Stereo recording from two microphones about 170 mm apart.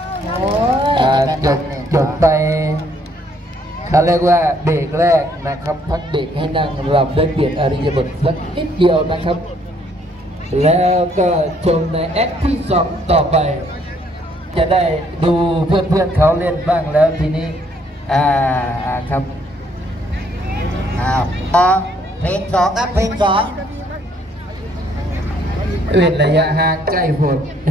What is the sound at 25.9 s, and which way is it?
Speech, 90° right.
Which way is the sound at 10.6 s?
40° right (ahead or behind).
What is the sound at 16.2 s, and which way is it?
A man's voice, 10° right (ahead or behind).